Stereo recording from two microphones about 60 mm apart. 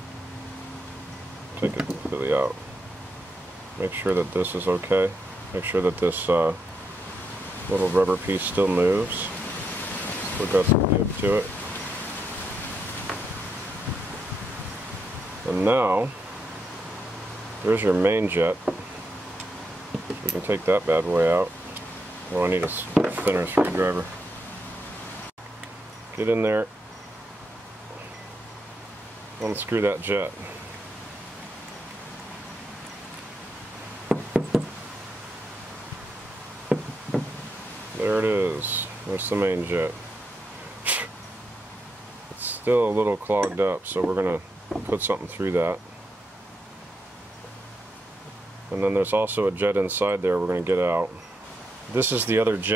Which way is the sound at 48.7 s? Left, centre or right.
Right.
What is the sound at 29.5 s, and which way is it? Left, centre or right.
Speech, right.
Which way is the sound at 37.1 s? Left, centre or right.
Centre.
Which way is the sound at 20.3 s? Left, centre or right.
Right.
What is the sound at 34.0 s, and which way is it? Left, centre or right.
Knock, centre.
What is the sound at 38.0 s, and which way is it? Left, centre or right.
Speech, right.